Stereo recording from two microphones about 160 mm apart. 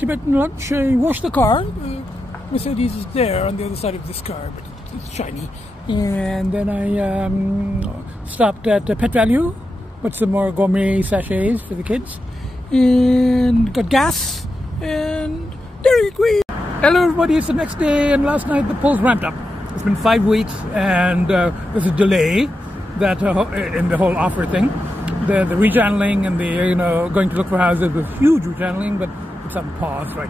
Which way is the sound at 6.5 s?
10° right (ahead or behind).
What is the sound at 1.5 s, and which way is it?
Speech, 35° left (ahead or behind).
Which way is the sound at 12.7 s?
5° left (ahead or behind).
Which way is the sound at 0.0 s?
10° right (ahead or behind).